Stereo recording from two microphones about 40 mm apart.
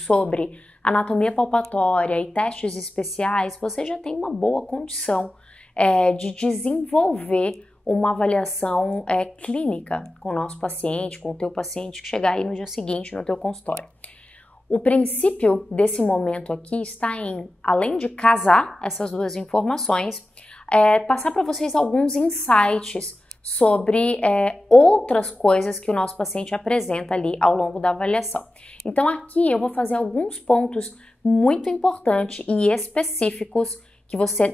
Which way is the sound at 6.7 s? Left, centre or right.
Left.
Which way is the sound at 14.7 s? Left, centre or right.
Left.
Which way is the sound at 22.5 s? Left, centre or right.
Left.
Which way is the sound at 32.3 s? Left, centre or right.
Left.